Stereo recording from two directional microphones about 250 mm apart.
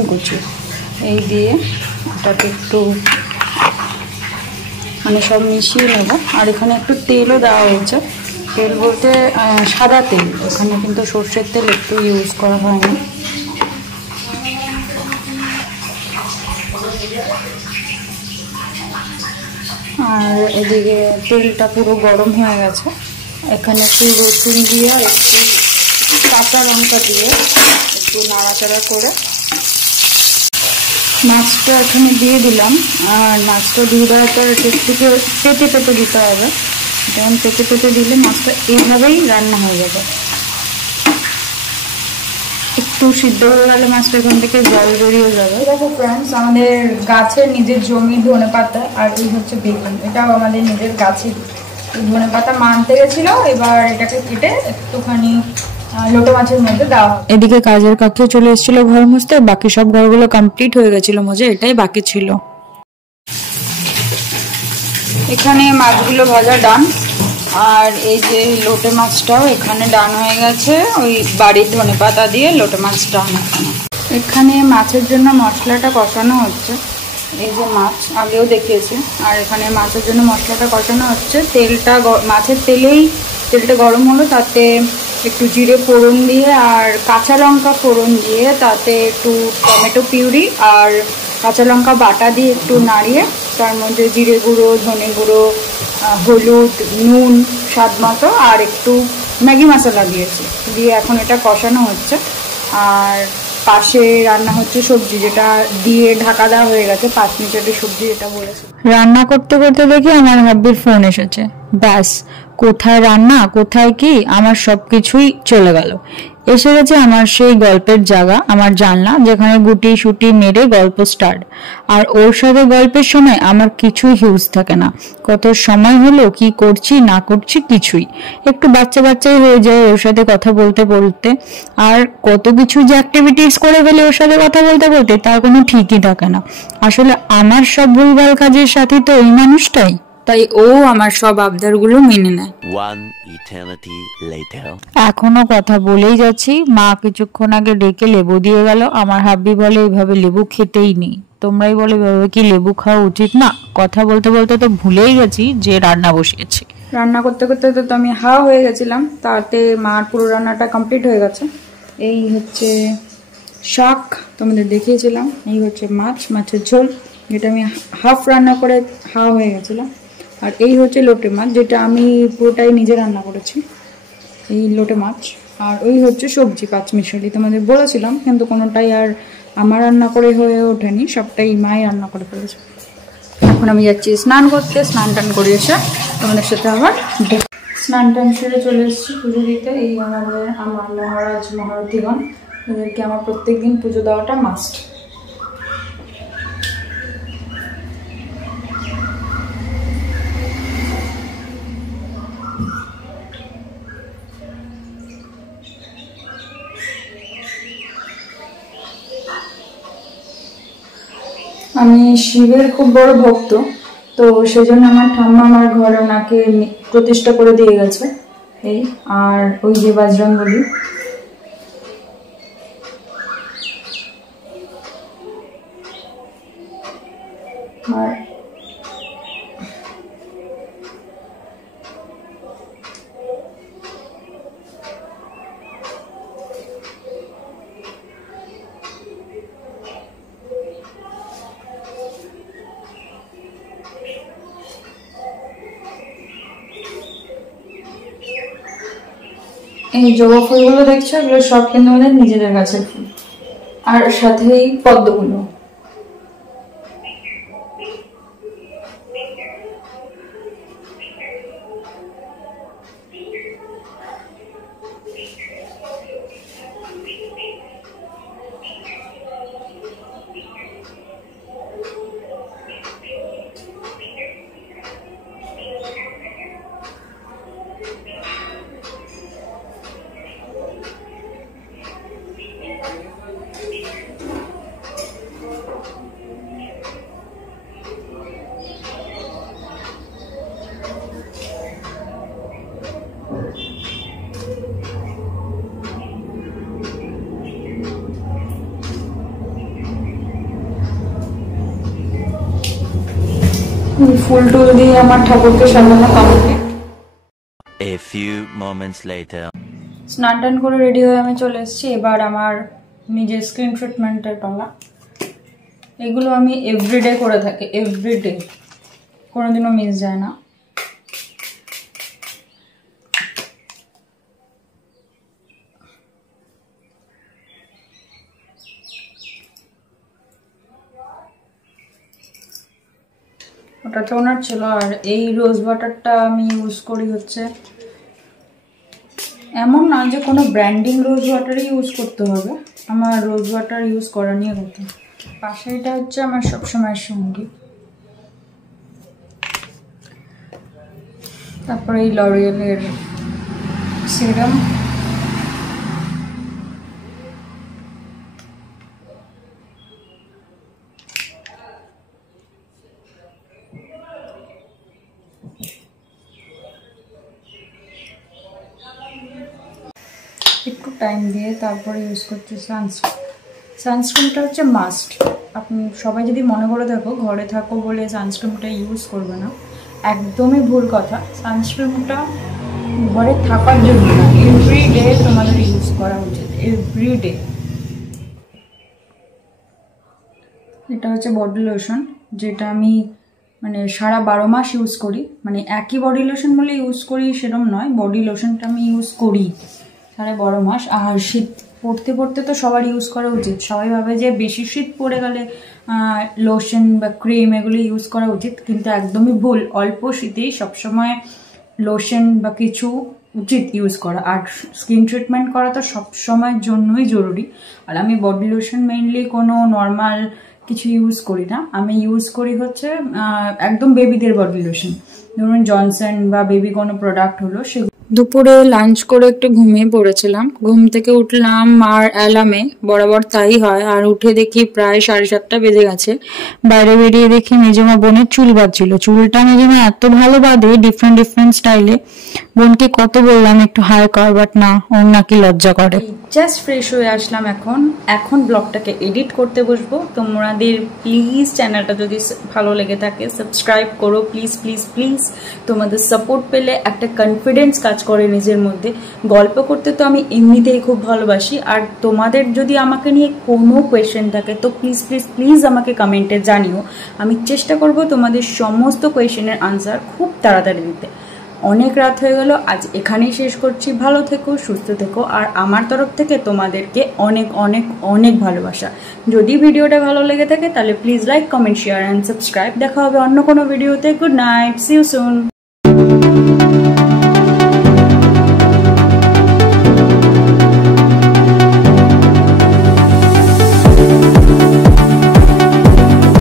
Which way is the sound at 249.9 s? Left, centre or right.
Centre.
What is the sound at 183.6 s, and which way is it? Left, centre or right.
A woman's voice, centre.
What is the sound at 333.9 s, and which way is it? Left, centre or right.
Speech, centre.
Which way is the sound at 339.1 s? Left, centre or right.
Centre.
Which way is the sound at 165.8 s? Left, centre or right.
Left.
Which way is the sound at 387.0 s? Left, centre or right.
Centre.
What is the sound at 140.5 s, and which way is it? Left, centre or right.
Speech, centre.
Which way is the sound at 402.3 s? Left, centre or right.
Centre.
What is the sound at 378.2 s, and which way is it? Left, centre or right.
Speech, centre.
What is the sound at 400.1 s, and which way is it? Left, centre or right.
Speech, left.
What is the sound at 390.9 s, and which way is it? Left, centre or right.
Speech, centre.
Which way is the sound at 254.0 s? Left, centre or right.
Centre.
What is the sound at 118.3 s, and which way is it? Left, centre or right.
A woman's voice, right.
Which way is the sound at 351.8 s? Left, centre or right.
Centre.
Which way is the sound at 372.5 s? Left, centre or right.
Centre.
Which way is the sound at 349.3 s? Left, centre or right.
Centre.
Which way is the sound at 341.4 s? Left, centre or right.
Centre.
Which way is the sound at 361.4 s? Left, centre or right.
Centre.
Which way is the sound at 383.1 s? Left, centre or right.
Centre.